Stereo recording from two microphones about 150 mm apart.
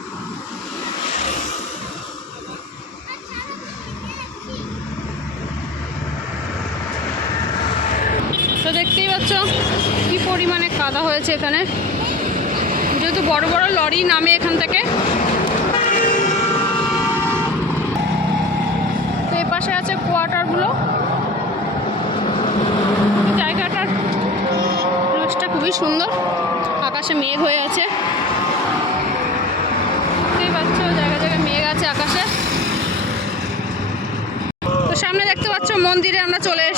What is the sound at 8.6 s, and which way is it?
Music, 25° right (ahead or behind).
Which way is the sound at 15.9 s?
60° left (ahead or behind).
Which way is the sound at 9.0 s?
25° right (ahead or behind).